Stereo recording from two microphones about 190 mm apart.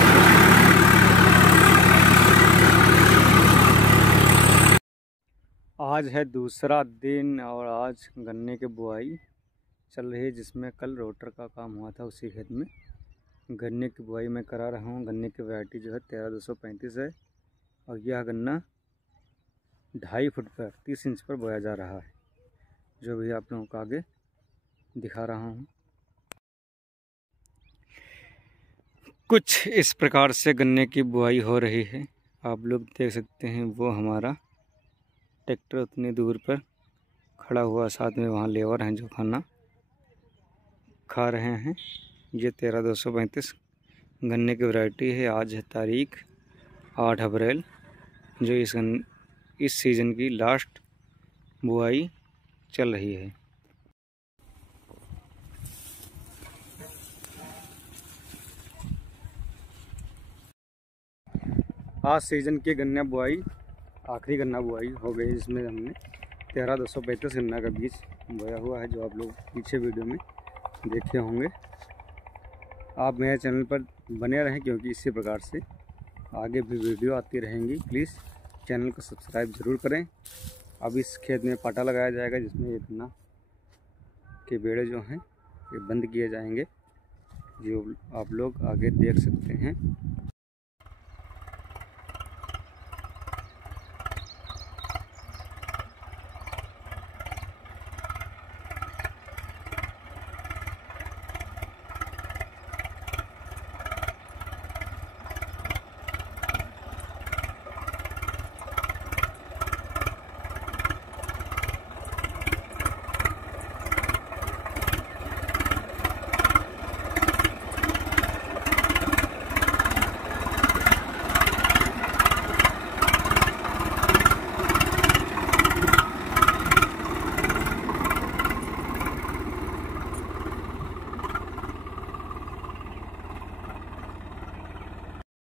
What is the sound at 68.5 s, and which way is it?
Speech, 20° left (ahead or behind).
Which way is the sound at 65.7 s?
50° left (ahead or behind).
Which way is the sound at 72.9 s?
15° left (ahead or behind).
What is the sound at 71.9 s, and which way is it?
Music, 35° left (ahead or behind).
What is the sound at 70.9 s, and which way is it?
Speech, 20° left (ahead or behind).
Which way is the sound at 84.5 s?
15° left (ahead or behind).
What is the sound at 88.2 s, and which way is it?
Speech, centre (ahead or behind).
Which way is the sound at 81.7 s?
5° left (ahead or behind).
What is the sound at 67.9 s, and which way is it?
Speech, 35° left (ahead or behind).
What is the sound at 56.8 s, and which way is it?
Hiss, 10° right (ahead or behind).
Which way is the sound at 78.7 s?
5° left (ahead or behind).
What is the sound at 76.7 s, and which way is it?
Speech, centre (ahead or behind).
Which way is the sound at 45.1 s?
Centre (ahead or behind).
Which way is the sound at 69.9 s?
25° left (ahead or behind).